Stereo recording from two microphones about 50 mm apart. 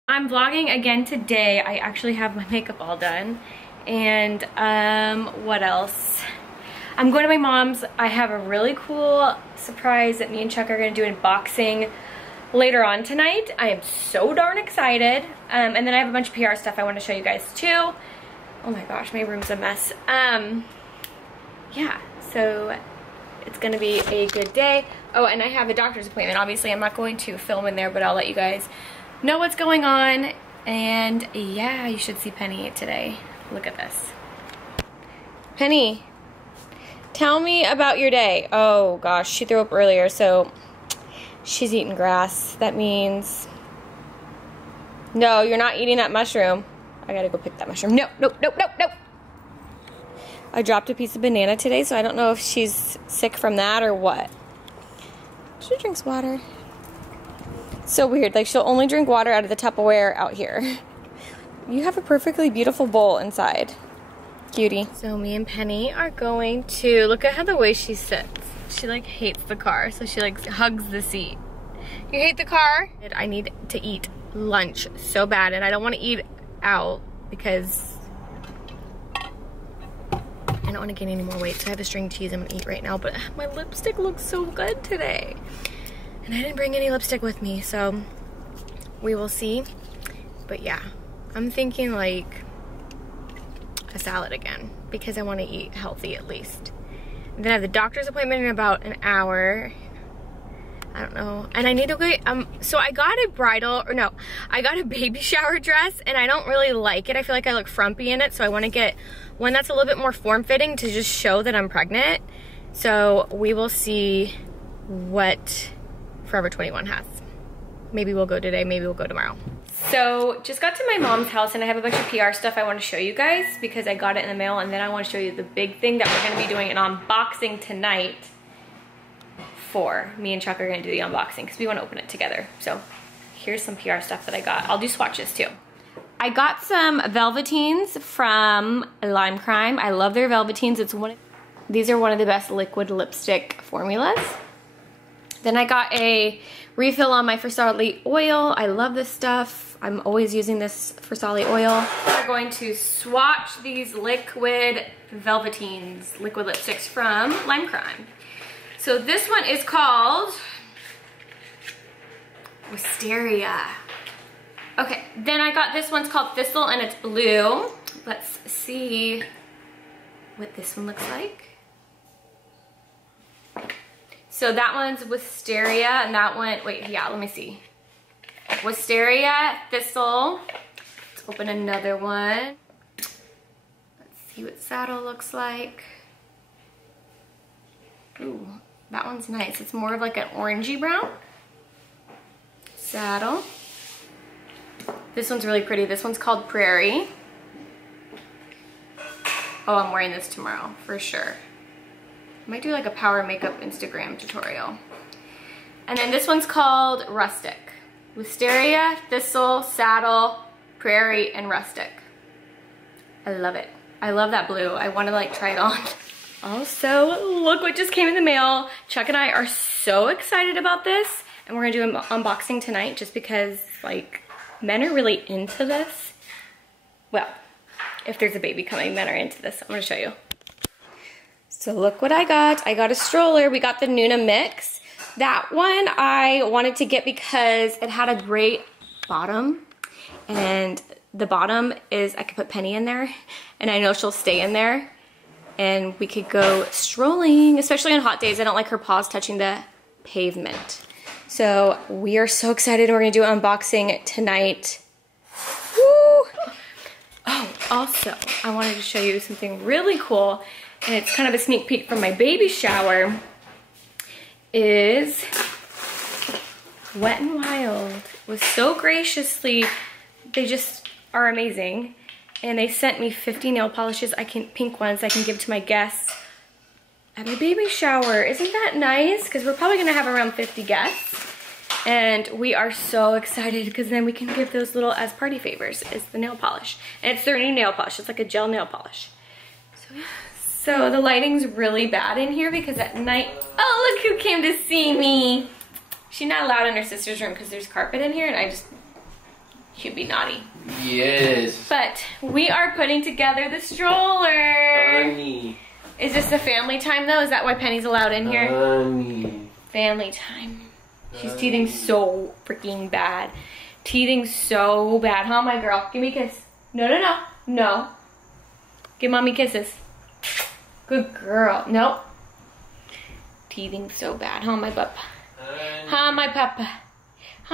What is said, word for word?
I'm vlogging again today. I actually have my makeup all done. And um, what else? I'm going to my mom's. I have a really cool surprise that me and Chuck are going to do unboxing later on tonight. I am so darn excited. Um, and then I have a bunch of P R stuff I want to show you guys too. Oh my gosh, my room's a mess. Um, yeah, so it's gonna be a good day. Oh, and I have a doctor's appointment. Obviously, I'm not going to film in there, but I'll let you guys know what's going on. And yeah, you should see Penny today. Look at this. Penny, tell me about your day. Oh gosh, she threw up earlier, so she's eating grass. That means, no, you're not eating that mushroom. I gotta go pick that mushroom. No, no, no, no, no. I dropped a piece of banana today, so I don't know if she's sick from that or what. She drinks water. So weird. Like, she'll only drink water out of the Tupperware out here. You have a perfectly beautiful bowl inside. Cutie. So me and Penny are going to, look at how the way she sits. She like hates the car, so she like hugs the seat. You hate the car? I need to eat lunch so bad, and I don't want to eat out because I don't want to gain any more weight. So I have a string cheese I'm gonna eat right now, but my lipstick looks so good today, and I didn't bring any lipstick with me, so we will see. But yeah, I'm thinking like a salad again because I want to eat healthy at least. And then I have the doctor's appointment in about an hour. I don't know. And I need to go, um, so I got a bridal, or no, I got a baby shower dress, and I don't really like it. I feel like I look frumpy in it, so I want to get one that's a little bit more form-fitting to just show that I'm pregnant. So we will see what Forever twenty-one has. Maybe we'll go today, maybe we'll go tomorrow. So just got to my mom's house, and I have a bunch of P R stuff I want to show you guys because I got it in the mail, and then I want to show you the big thing that we're going to be doing an unboxing tonight. For me and Chuck are gonna do the unboxing because we want to open it together. So here's some P R stuff that I got. I'll do swatches too. I got some Velveteens from Lime Crime. I love their Velveteens. It's one of, these are one of the best liquid lipstick formulas. Then I got a refill on my Versali oil. I love this stuff. I'm always using this Versali oil. We're going to swatch these liquid Velveteens, liquid lipsticks from Lime Crime. So this one is called Wisteria. Okay, then I got this one's called Thistle, and it's blue. Let's see what this one looks like. So that one's Wisteria, and that one, wait, yeah, let me see. Wisteria, Thistle. Let's open another one. Let's see what saddle looks like. Ooh, that one's nice. It's more of like an orangey brown. Saddle. This one's really pretty. This one's called Prairie. Oh, I'm wearing this tomorrow for sure. I might do like a power makeup Instagram tutorial. And then this one's called Rustic. Wisteria, Thistle, Saddle, Prairie, and Rustic. I love it. I love that blue. I want to like try it on. Also, look what just came in the mail. Chuck and I are so excited about this. And we're gonna do an unboxing tonight just because like men are really into this. Well, if there's a baby coming, men are into this. I'm gonna show you. So look what I got. I got a stroller. We got the Nuna Mix. That one I wanted to get because it had a great bottom. And the bottom is, I could put Penny in there. And I know she'll stay in there. And we could go strolling, especially on hot days. I don't like her paws touching the pavement. So we are so excited. We're gonna do an unboxing tonight. Woo! Oh, also, I wanted to show you something really cool. And it's kind of a sneak peek from my baby shower, is Wet n Wild was so graciously, they just are amazing. And they sent me fifty nail polishes, I can pink ones I can give to my guests at my baby shower. Isn't that nice? Because we're probably gonna have around fifty guests. And we are so excited because then we can give those little as party favors. It's the nail polish. And it's their new nail polish. It's like a gel nail polish. So yeah. So the lighting's really bad in here because at night, oh look who came to see me. She's not allowed in her sister's room because there's carpet in here and I just, she'd be naughty. Yes. But we are putting together the stroller. Honey. Is this the family time though? Is that why Penny's allowed in here? Honey. Family time. She's Honey. Teething so freaking bad. Teething so bad. Huh, my girl? Give me a kiss. No, no, no. No. Give mommy kisses. Good girl. Nope. Teething so bad. Huh, my pup? Huh, my papa?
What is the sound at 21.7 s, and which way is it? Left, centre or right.
A woman's voice, left.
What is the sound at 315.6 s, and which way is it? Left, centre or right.
A woman's voice, left.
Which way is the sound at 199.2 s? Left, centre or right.
Left.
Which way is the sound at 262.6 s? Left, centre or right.
Centre.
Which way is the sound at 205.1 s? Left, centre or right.
Centre.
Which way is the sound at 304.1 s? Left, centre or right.
Left.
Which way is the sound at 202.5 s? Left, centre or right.
Centre.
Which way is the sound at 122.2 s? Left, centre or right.
Centre.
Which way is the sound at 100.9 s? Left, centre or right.
Centre.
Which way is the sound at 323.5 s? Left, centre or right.
Centre.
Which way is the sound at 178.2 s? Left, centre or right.
Left.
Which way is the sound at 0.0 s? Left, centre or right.
Centre.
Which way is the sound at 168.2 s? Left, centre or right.
Centre.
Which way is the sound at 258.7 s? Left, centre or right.
Centre.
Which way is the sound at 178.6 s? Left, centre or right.
Centre.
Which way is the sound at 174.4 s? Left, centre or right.
Centre.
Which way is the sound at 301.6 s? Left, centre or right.
Centre.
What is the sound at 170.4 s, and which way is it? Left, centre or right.
A woman's voice, centre.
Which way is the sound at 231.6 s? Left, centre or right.
Centre.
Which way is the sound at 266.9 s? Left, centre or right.
Left.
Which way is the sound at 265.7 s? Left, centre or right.
Left.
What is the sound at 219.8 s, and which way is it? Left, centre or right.
Speech, centre.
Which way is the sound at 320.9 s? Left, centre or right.
Centre.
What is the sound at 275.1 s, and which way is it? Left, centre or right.
Speech, centre.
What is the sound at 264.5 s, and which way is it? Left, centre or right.
Speech, centre.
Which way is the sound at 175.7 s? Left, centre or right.
Centre.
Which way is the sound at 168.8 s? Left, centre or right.
Centre.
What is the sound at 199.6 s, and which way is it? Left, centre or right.
A woman's voice, centre.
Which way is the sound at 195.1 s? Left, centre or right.
Centre.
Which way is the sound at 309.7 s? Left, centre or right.
Centre.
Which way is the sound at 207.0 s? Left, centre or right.
Centre.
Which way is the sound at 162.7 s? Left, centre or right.
Centre.